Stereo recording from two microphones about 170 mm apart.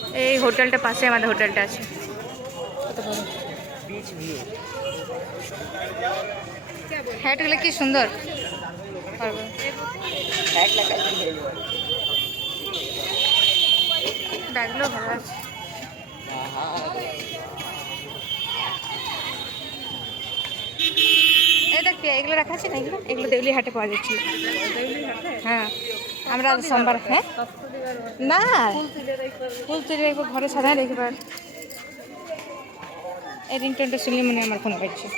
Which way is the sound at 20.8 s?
55° left (ahead or behind).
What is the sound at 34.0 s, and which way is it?
Speech, 45° left (ahead or behind).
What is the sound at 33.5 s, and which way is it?
Speech, 30° left (ahead or behind).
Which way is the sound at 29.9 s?
40° left (ahead or behind).